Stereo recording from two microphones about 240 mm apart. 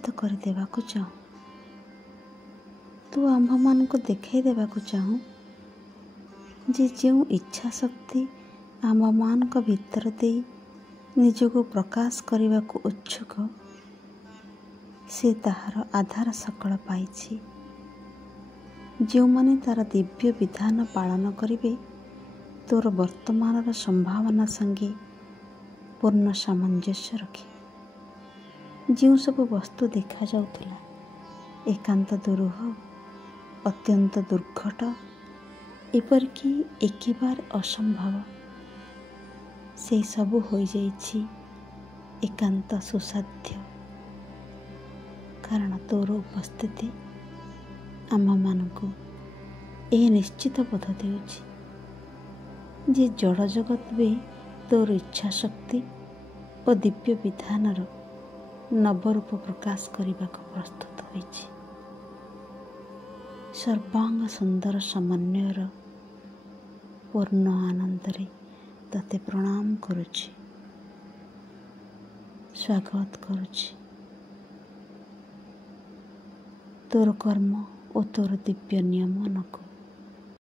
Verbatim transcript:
କରିଦେବାକୁ ଚାହୁଁ, ତୁ ଆମ୍ଭମାନଙ୍କୁ ଦେଖାଇ ଦେବାକୁ ଚାହୁଁ ଯେ ଯେଉଁ ଇଚ୍ଛା ଶକ୍ତି ଆମ୍ଭମାନଙ୍କ ଭିତର ଦେଇ ନିଜକୁ ପ୍ରକାଶ କରିବାକୁ ଉତ୍ସୁକ, ସେ ତାହାର ଆଧାର ସକଳ ପାଇଛି। ଯେଉଁମାନେ ତାର ଦିବ୍ୟ ବିଧାନ ପାଳନ କରିବେ, ତୋର ବର୍ତ୍ତମାନର ସମ୍ଭାବନା ସଙ୍ଗେ ପୂର୍ଣ୍ଣ ସାମଞ୍ଜସ୍ୟ ରଖି ଯେଉଁ ସବୁ ବସ୍ତୁ ଦେଖାଯାଉଥିଲା ଏକାନ୍ତ ଦୁରୂହ, ଅତ୍ୟନ୍ତ ଦୁର୍ଘଟ, ଏପରିକି ଏକେବାରେ ଅସମ୍ଭବ, ସେହି ସବୁ ହୋଇଯାଇଛି ଏକାନ୍ତ ସୁସାଧ୍ୟ। କାରଣ ତୋର ଉପସ୍ଥିତି ଆମ୍ଭମାନଙ୍କୁ ଏହି ନିଶ୍ଚିତ ବୋଧ ଦେଉଛି ଯେ ଜଡ଼ ଜଗତ ବି ତୋର ଇଚ୍ଛା ଶକ୍ତି ଓ ଦିବ୍ୟ ବିଧାନର ନବରୂପ ପ୍ରକାଶ କରିବାକୁ ପ୍ରସ୍ତୁତ ହୋଇଛି। ସର୍ବାଙ୍ଗ ସୁନ୍ଦର ସମନ୍ୱୟର ପୂର୍ଣ୍ଣ ଆନନ୍ଦରେ ତତେ ପ୍ରଣାମ କରୁଛି, ସ୍ୱାଗତ କରୁଛି। ତୋର କର୍ମ ଓ ତୋର ଦିବ୍ୟ ନିୟମନକୁ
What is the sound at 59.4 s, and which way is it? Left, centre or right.
A woman's voice, right.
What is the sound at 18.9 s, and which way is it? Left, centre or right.
A woman's voice, centre.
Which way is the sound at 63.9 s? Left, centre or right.
Right.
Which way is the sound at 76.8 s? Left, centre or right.
Right.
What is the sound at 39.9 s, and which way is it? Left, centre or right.
Speech, centre.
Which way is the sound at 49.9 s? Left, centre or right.
Centre.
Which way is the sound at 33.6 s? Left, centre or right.
Centre.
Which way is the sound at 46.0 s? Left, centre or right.
Right.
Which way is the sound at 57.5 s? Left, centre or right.
Right.